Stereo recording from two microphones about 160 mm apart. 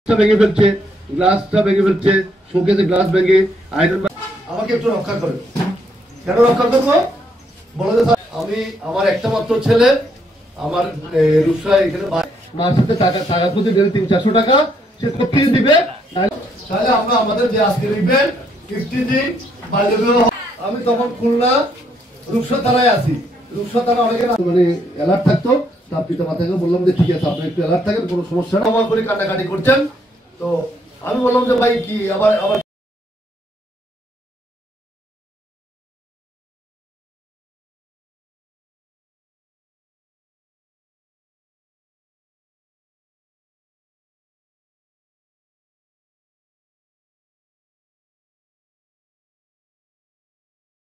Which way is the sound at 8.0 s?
Centre (ahead or behind).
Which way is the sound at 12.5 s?
30° left (ahead or behind).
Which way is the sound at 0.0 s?
5° right (ahead or behind).